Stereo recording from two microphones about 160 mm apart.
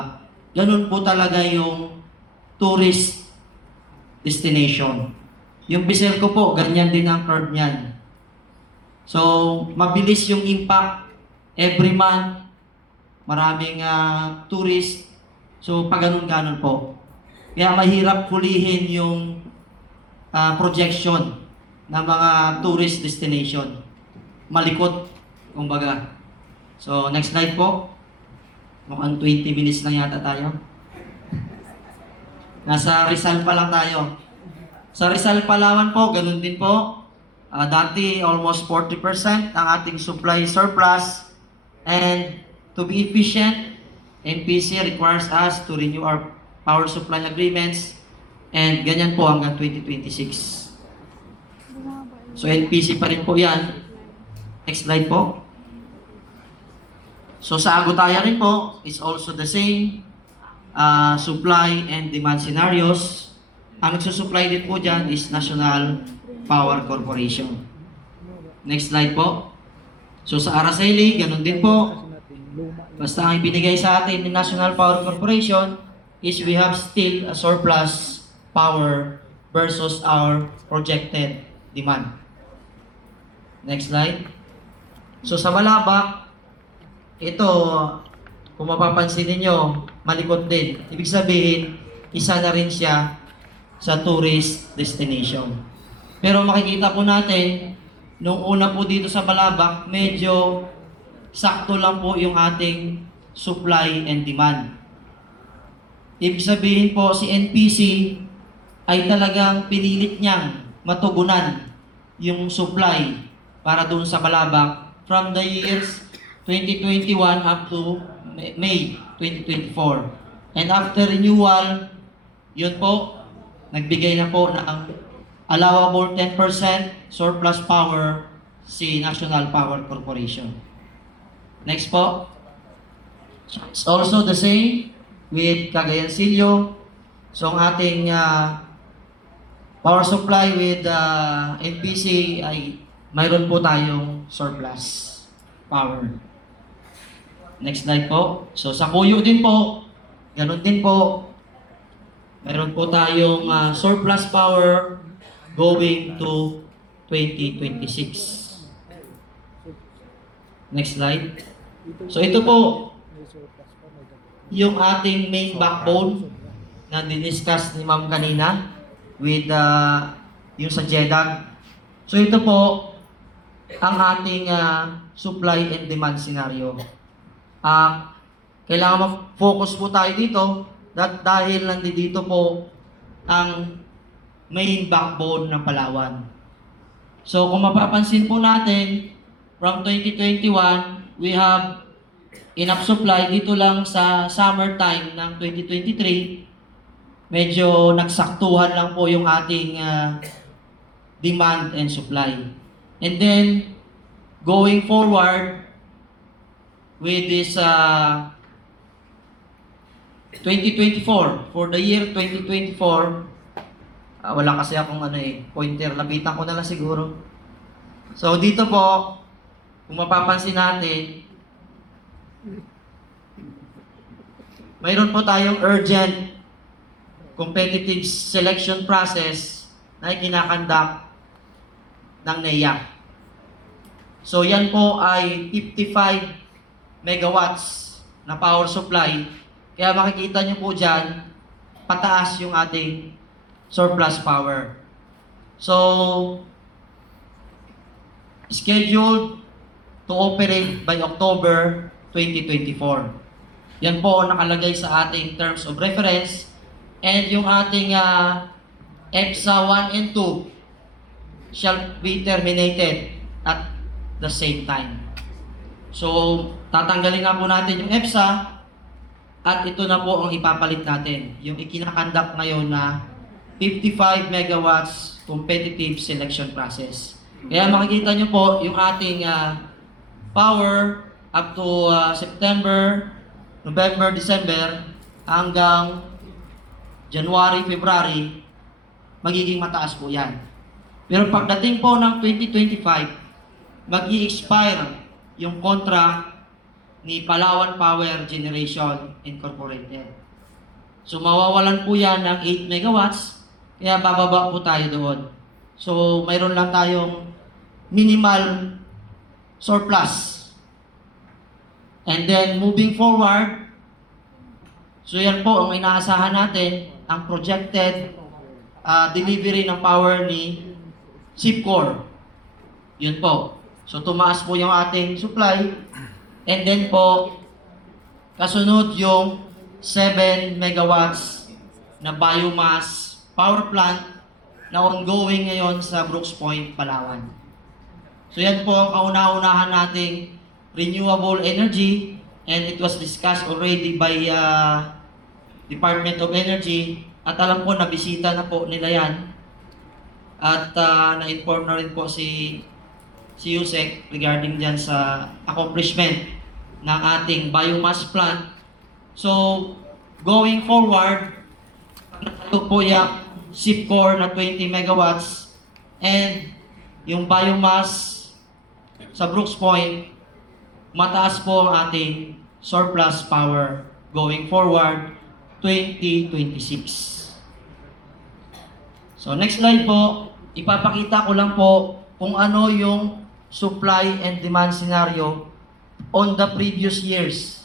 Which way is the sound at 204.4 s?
35° right (ahead or behind).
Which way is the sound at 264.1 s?
30° right (ahead or behind).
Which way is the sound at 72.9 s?
40° right (ahead or behind).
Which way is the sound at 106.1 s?
45° right (ahead or behind).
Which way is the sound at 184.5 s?
45° right (ahead or behind).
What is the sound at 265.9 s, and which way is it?
A man's voice, 35° right (ahead or behind).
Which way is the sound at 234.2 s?
20° right (ahead or behind).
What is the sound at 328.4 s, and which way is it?
A man's voice, 30° right (ahead or behind).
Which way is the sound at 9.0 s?
40° right (ahead or behind).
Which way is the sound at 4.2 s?
40° right (ahead or behind).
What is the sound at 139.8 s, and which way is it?
Speech, 25° right (ahead or behind).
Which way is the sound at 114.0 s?
40° right (ahead or behind).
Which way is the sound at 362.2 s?
40° right (ahead or behind).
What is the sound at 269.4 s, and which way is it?
A man's voice, 35° right (ahead or behind).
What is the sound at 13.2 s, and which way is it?
A man's voice, 35° right (ahead or behind).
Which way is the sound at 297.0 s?
35° right (ahead or behind).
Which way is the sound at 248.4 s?
20° right (ahead or behind).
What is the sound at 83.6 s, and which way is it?
Speech, 35° right (ahead or behind).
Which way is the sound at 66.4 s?
45° right (ahead or behind).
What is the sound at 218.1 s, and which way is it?
A man's voice, 20° right (ahead or behind).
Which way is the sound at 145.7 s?
40° right (ahead or behind).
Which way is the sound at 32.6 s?
35° right (ahead or behind).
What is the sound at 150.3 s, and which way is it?
Speech, 20° right (ahead or behind).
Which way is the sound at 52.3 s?
40° right (ahead or behind).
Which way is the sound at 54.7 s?
40° right (ahead or behind).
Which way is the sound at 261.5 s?
30° right (ahead or behind).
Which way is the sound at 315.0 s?
30° right (ahead or behind).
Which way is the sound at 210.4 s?
35° right (ahead or behind).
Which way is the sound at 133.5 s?
25° right (ahead or behind).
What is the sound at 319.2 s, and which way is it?
Speech, 30° right (ahead or behind).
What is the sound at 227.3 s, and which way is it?
A man's voice, 20° right (ahead or behind).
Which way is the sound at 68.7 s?
35° right (ahead or behind).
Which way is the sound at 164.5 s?
40° right (ahead or behind).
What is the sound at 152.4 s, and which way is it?
Speech, 40° right (ahead or behind).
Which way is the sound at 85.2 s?
20° right (ahead or behind).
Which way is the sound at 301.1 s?
40° right (ahead or behind).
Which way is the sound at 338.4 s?
40° right (ahead or behind).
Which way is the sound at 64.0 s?
45° right (ahead or behind).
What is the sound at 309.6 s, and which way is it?
A man's voice, 30° right (ahead or behind).